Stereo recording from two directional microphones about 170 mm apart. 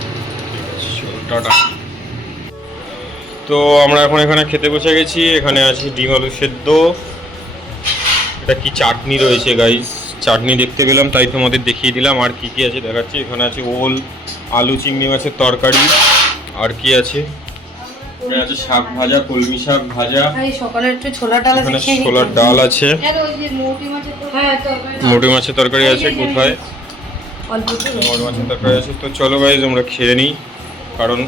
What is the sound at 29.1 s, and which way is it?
Speech, 5° right (ahead or behind).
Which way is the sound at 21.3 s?
15° left (ahead or behind).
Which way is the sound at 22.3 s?
15° left (ahead or behind).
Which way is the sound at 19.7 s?
20° left (ahead or behind).